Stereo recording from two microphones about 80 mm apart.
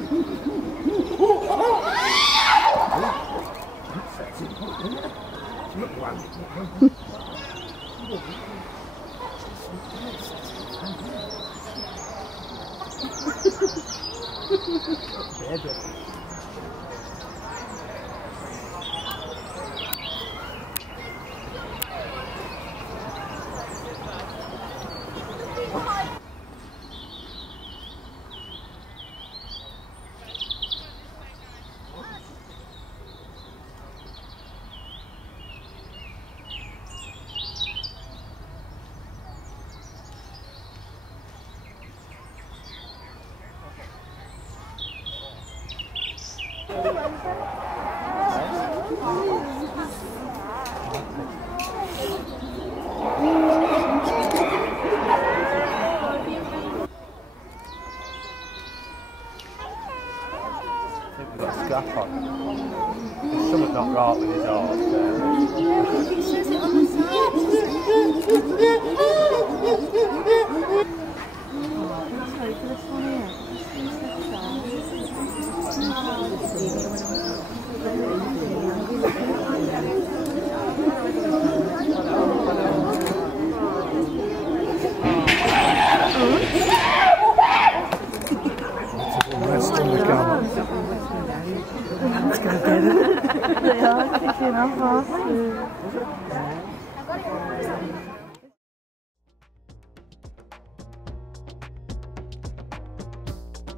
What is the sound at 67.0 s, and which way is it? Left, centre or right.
Chatter, centre.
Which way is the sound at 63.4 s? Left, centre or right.
Right.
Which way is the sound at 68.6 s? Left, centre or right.
Centre.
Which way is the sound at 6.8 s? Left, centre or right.
Centre.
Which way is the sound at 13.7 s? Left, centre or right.
Centre.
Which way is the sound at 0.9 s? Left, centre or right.
Centre.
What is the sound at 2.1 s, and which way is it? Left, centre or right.
Neigh, centre.